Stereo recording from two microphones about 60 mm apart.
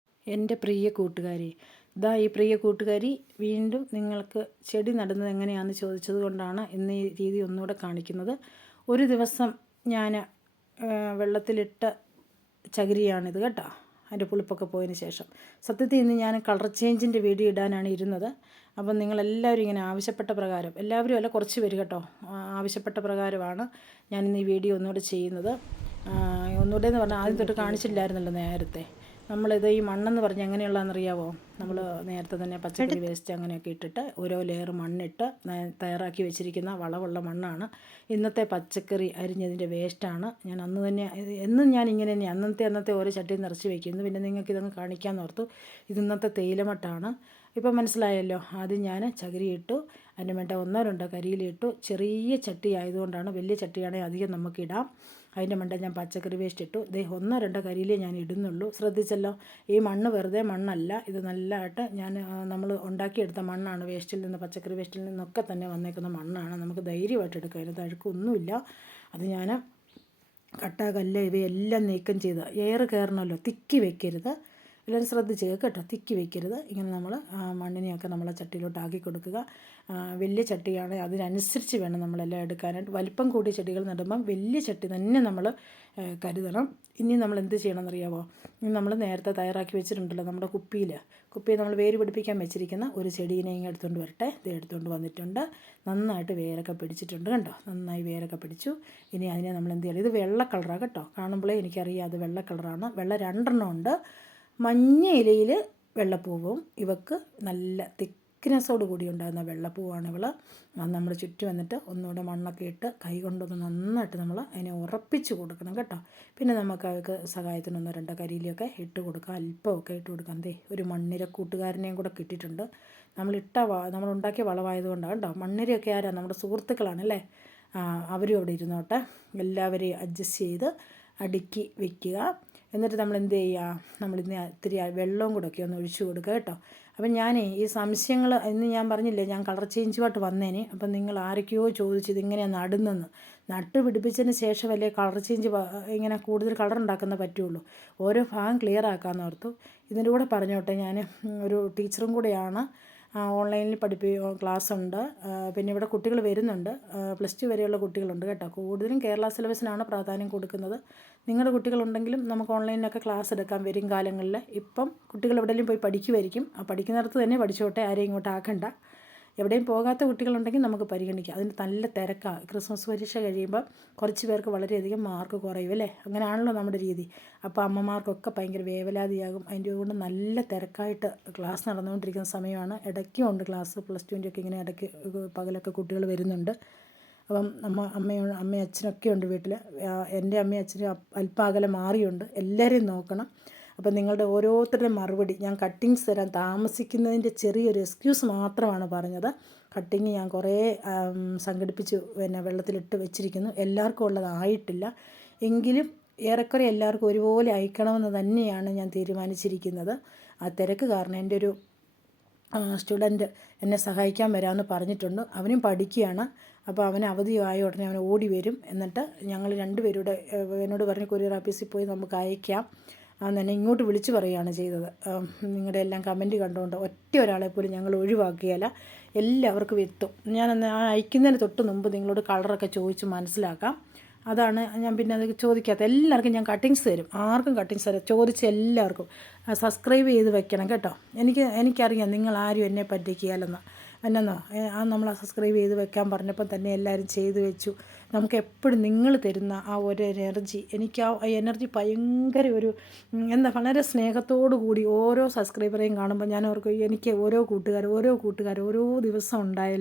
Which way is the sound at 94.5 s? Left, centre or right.
Left.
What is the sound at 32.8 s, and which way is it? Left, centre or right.
A woman's voice, centre.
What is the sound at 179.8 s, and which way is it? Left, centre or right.
Speech, left.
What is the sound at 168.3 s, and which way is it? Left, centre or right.
Speech, left.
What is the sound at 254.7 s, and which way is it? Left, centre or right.
Speech, left.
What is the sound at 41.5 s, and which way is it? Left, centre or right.
A woman's voice, left.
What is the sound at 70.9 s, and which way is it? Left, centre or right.
A woman's voice, left.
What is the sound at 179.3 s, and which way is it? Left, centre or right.
Speech, left.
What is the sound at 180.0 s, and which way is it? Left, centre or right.
A woman's voice, left.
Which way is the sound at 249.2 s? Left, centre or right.
Centre.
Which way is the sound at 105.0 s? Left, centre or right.
Left.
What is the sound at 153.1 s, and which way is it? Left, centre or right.
Speech, left.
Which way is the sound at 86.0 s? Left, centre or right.
Centre.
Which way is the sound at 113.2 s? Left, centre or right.
Left.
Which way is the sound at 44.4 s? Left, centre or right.
Left.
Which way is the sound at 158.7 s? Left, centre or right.
Left.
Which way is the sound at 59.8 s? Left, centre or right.
Left.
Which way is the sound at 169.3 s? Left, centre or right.
Left.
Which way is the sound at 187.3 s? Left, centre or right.
Left.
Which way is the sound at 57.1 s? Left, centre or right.
Left.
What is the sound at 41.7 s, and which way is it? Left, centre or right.
A woman's voice, left.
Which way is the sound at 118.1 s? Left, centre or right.
Left.